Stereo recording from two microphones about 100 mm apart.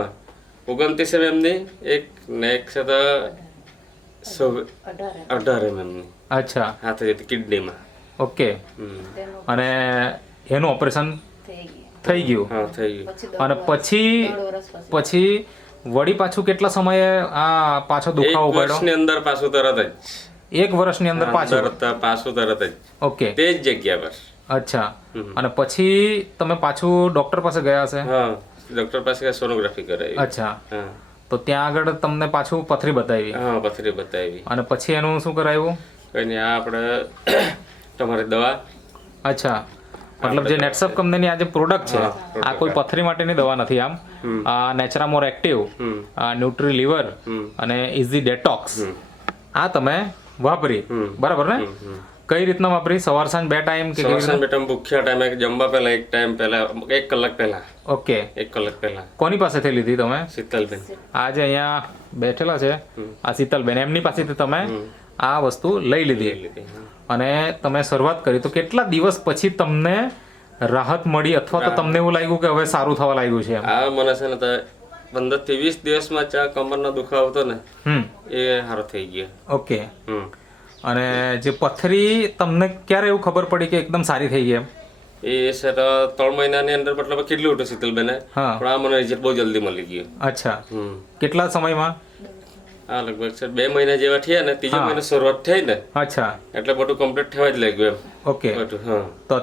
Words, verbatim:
ઓગણત્રીસ એમએમની એક ને એક છે તો અઢાર એમએમની. અચ્છા. હા તો કિડનીમાં. ઓકે. અને એનું ઓપરેશન થઈ ગયું. હા થઈ ગયું. અને પછી પછી વળી પાછું કેટલા સમયે આ પાછો દુખાવો પડ્યો? એક વર્ષની અંદર પાછું તરત જ. એક વર્ષની અંદર પાછું પાછું તરત જ. ઓકે. તે જ જગ્યા પર. અચ્છા. અને પછી તમે પાછું ડોક્ટર પાસે ગયા હશે? હા ડોક્ટર પાસે સોનોગ્રાફી કરાવી. અચ્છા. તો ત્યાં આગળ તમને પાછું પથરી બતાવી? હા પથરી બતાવી. અને પછી એનું શું કરાવ્યું? કઈ નહીં, આ આપણે તમારી દવા. અચ્છા. મતલબ જે નેટસપ કંપનીની આ જે પ્રોડક્ટ છે આ કોઈ પથરી માટેની દવા નથી. આમ આ નેચરામોર એક્ટિવ, ન્યુટ્રી લીવર અને ઇઝી ડેટોક્સ આ તમે વાપરી, બરાબર ને? કઈ રીતના વાપરી? સવાર સાંજ બે ટાઈમ કે સવાર સાંજ બે ટાઈમ ભૂખ્યા ટાઈમે જમવા પહેલા એક ટાઈમ પહેલા એક કલાક પહેલા. ઓકે. એક કલાક પહેલા. કોની પાસેથી લીધી તમે? શીતલબેન. આ જે અહીંયા બેઠેલા છે આ શીતલબેન, એમની પાસેથી તમે આ વસ્તુ લઈ લીધી અને તમે શરૂઆત કરી. તો કેટલા દિવસ પછી તમને રાહત મળી અથવા તો તમને એવું લાગ્યું કે હવે સારું થવા લાગ્યું છે? આ મને છે ને પંદર થી વીસ દિવસમાં ચા કમરનો દુખાવો હતો ને એ સારો થઈ ગયો. ઓકે. અને જે પથરી તમને ક્યારે એવું ખબર પડી કે એકદમ સારી થઈ ગઈ? એમ એ સર ત્રણ મહિનાની અંદર મતલબ કેટલું હતું શીતલબેને, પણ આ મને રિઝલ્ટ બહુ જલ્દી મળી ગયું. અચ્છા. કેટલા સમયમાં? હા લગભગ સર બે મહિના જેવા થયા ને, ત્રીજા મહિના શરૂઆત થઈ ને. અચ્છા. એટલે બધું કમ્પ્લીટ થવા જ લાગ્યું એમ. ઓકે. હા. તો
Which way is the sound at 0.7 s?
5° left (ahead or behind).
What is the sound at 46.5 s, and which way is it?
Speech, 20° left (ahead or behind).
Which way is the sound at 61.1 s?
15° left (ahead or behind).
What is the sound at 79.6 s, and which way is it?
Speech, 5° left (ahead or behind).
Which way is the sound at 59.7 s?
5° left (ahead or behind).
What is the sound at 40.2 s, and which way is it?
Speech, 5° left (ahead or behind).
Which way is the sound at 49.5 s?
5° left (ahead or behind).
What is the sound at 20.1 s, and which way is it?
A man's voice, 5° left (ahead or behind).